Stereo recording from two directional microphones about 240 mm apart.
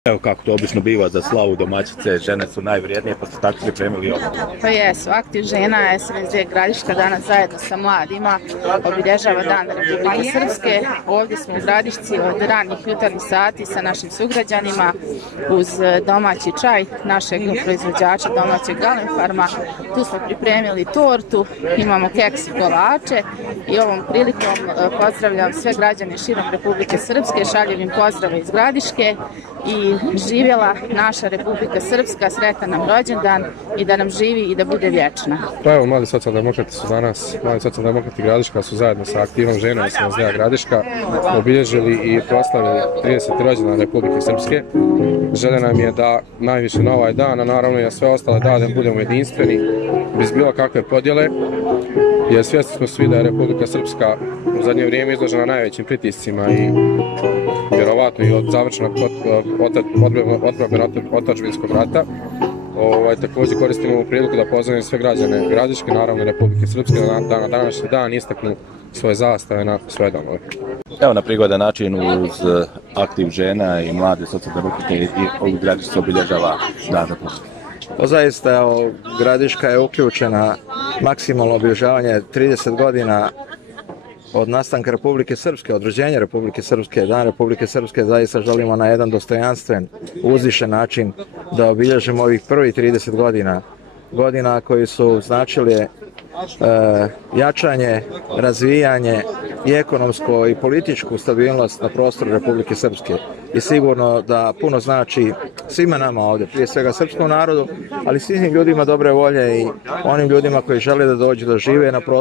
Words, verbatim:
Evo kako to obično biva za slavu domaćice, žene su najvrijednije, pa ste tako pripremili ovo. Pa jesu, aktiv žena S M S D Gradiška danas zajedno sa mladima obilježava Dan Republike Srpske. Ovdje smo u Gradišci od ranih jutarnjih sati sa našim sugrađanima uz domaći čaj našeg proizvođača domaćeg Galenfarma. Tu smo pripremili tortu, imamo keks i kolače i ovom prilikom pozdravljam sve građane širom Republike Srpske, šaljem im pozdrave iz Gradiške i živjela naša Republika Srpska, sretan nam rođendan i da nam živi i da bude vječna. Pa evo, mladi socijaldemokrati su danas, mladi socijaldemokrati Gradiška su zajedno sa aktivom žena S M S D Gradiška obilježili i proslavili trideseti rođendan Republike Srpske. Želja nam je da najviše na ovaj dan, a naravno i na sve ostale dane budemo jedinstveni, bez bilo kakve podjele, jer svjesni smo svi da je Republika Srpska u zadnje vrijeme izložena najvećim pritiscima i vjerovatno i od završenog otadžbinskog rata. Ovaj, također koristimo ovu priliku da pozdravim sve građane Gradiške, naravno Republike Srpske, da na današnji dan istaknu svoje zastave na svoje domove. Evo na prigodan način uz aktiv žena i mlade socijaldemokrate i ovih Gradiška obilježava Dan Republike. Pa zaista, evo, Gradiška je uključena maksimalno obilježavanje trideset godina od nastanka Republike Srpske, od rođenja Republike Srpske. Dan Republike Srpske zaista želimo na jedan dostojanstven, uzvišen način da obilježimo ovih prvih trideset godina. Godina koji su značili e, jačanje, razvijanje i ekonomsko i političku stabilnost na prostoru Republike Srpske. I sigurno da puno znači svima nama ovdje, prije svega srpskom narodu, ali svim ljudima dobre volje i onim ljudima koji žele da dođu da žive na prostoru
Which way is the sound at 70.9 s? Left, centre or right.
Centre.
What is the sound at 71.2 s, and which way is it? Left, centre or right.
Speech, centre.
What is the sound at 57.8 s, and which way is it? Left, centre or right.
Speech, left.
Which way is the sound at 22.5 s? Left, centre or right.
Left.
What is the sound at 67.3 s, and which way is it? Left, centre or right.
Speech, left.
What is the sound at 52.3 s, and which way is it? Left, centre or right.
Speech, left.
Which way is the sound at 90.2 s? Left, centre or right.
Left.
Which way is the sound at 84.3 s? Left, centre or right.
Left.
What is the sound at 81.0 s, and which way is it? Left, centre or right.
Speech, left.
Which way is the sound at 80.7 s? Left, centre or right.
Left.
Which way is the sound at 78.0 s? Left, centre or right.
Left.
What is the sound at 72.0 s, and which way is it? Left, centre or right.
Speech, centre.